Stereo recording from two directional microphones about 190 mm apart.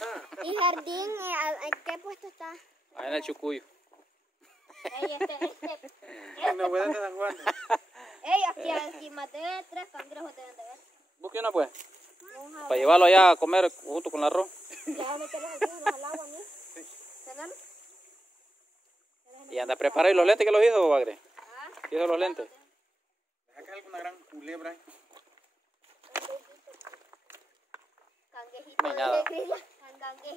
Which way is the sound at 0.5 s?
30° right (ahead or behind).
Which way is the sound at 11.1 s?
10° right (ahead or behind).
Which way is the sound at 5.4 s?
5° left (ahead or behind).